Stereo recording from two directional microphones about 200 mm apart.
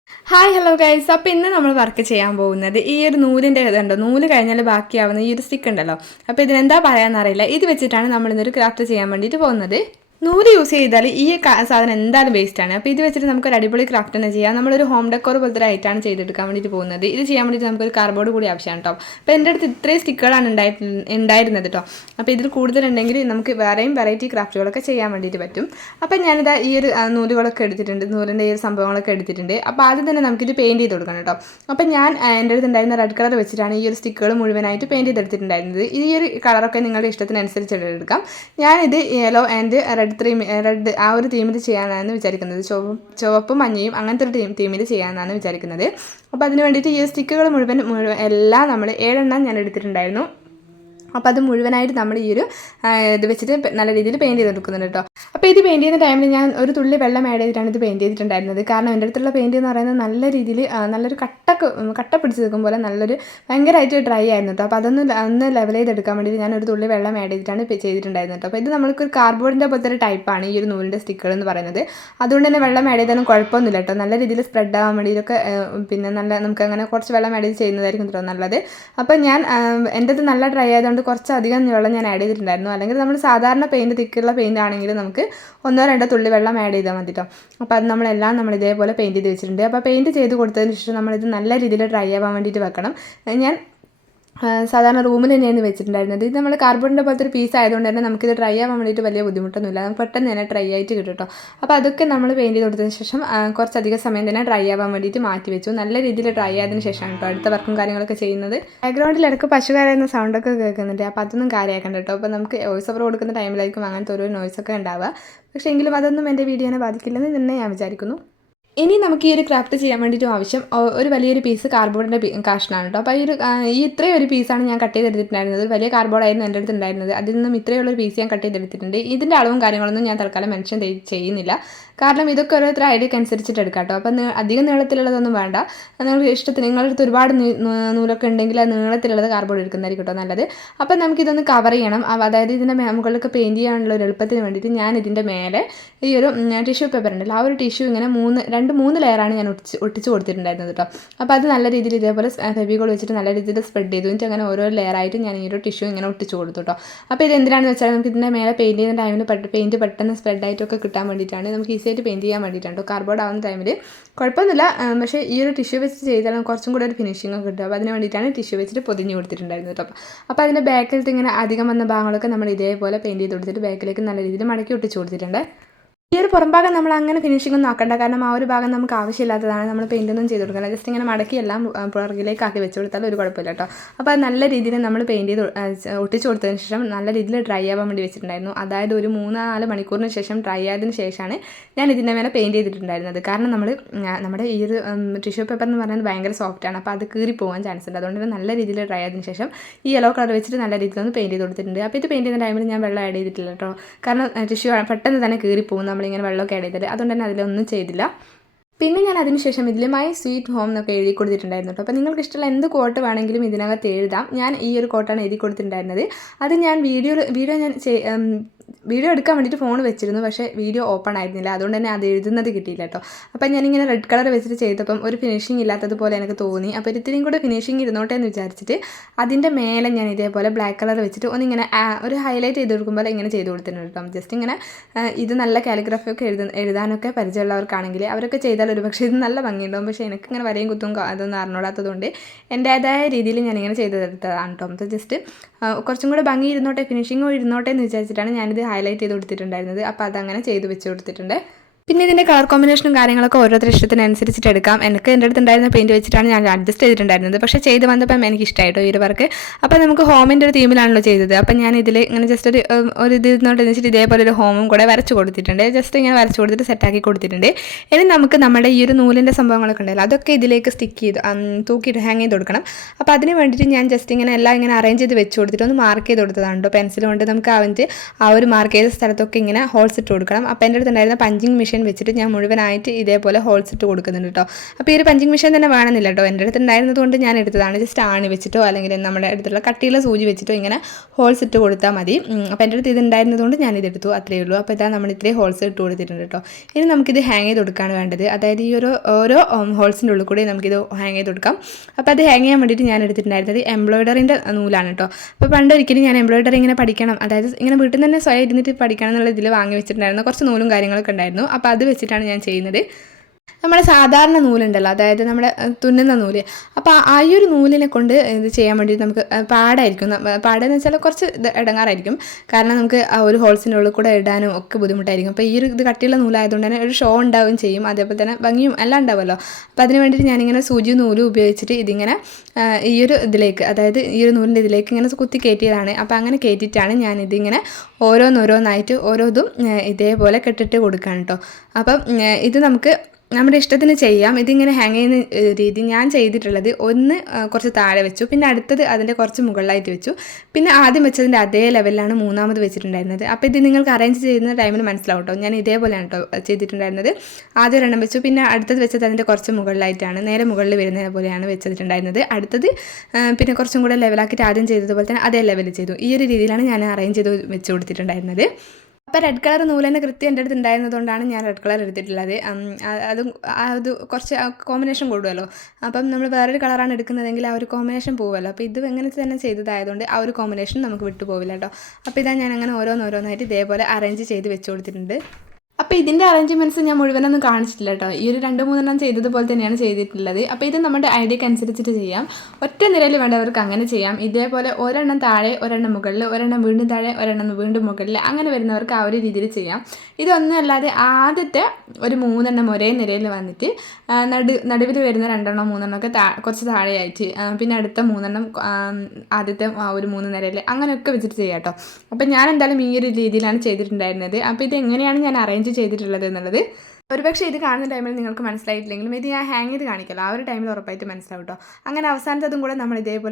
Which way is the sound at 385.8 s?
30° left (ahead or behind).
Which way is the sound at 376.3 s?
40° left (ahead or behind).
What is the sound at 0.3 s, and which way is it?
A woman's voice, 20° left (ahead or behind).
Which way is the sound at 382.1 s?
40° left (ahead or behind).